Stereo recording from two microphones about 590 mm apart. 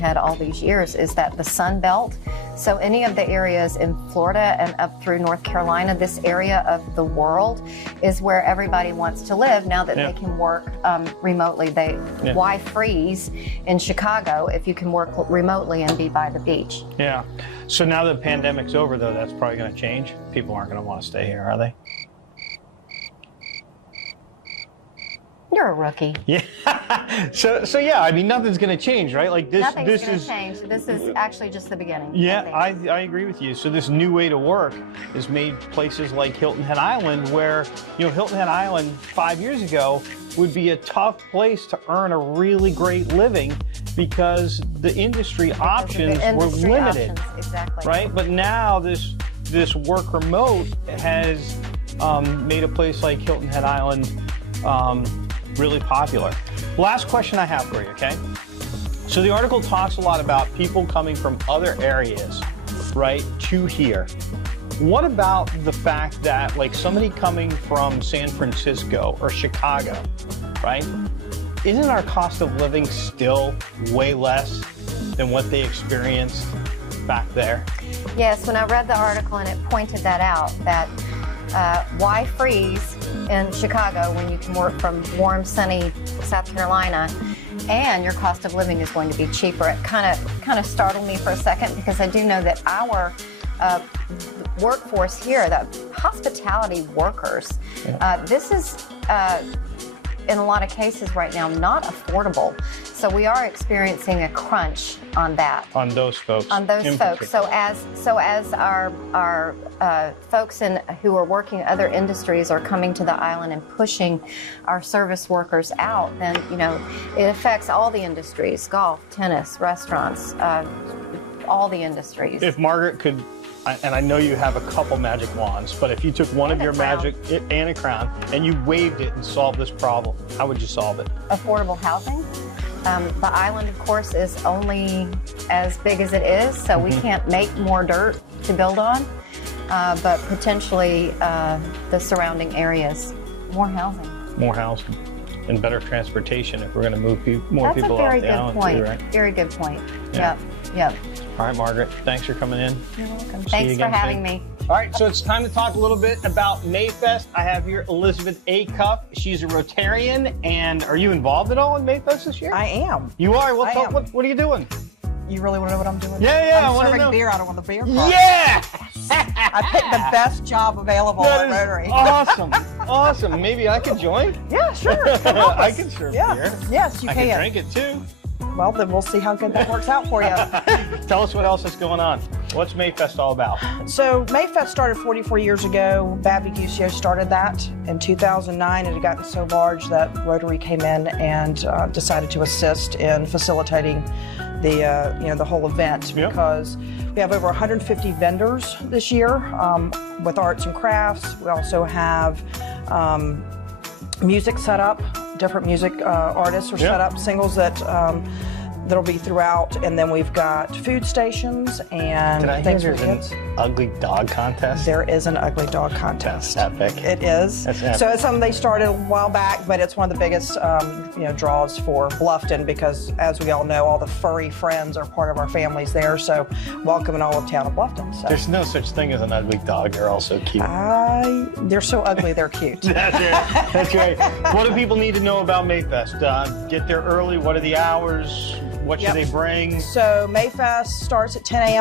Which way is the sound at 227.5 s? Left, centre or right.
Left.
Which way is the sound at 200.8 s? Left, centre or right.
Left.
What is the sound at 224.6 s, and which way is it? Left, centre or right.
Music, left.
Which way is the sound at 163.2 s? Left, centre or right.
Right.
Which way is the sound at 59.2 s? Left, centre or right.
Right.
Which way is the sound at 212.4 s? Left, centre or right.
Right.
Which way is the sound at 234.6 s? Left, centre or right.
Right.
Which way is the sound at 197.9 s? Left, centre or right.
Left.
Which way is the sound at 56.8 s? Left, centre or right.
Right.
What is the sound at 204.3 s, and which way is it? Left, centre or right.
Speech, left.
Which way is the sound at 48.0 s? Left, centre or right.
Right.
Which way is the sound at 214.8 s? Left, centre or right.
Left.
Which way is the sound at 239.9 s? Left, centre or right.
Left.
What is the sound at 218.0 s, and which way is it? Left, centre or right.
Speech, left.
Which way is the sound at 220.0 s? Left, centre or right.
Left.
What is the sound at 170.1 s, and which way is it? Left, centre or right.
Music, left.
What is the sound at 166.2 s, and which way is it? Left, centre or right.
Speech, right.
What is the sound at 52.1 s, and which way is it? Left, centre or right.
Speech, right.